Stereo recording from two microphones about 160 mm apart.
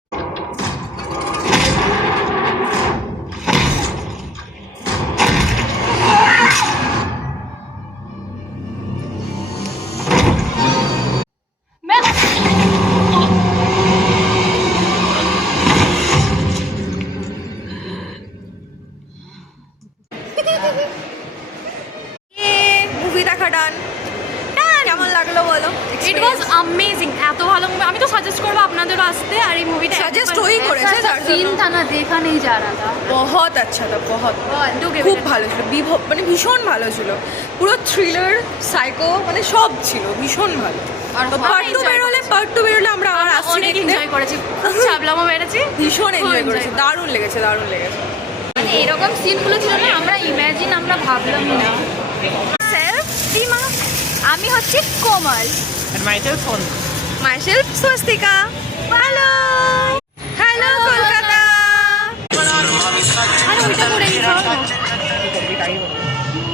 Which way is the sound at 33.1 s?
15° left (ahead or behind).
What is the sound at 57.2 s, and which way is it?
Speech, centre (ahead or behind).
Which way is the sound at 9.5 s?
90° left.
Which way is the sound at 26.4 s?
5° right (ahead or behind).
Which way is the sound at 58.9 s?
10° left (ahead or behind).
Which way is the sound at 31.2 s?
25° right (ahead or behind).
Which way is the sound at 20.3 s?
55° right (ahead or behind).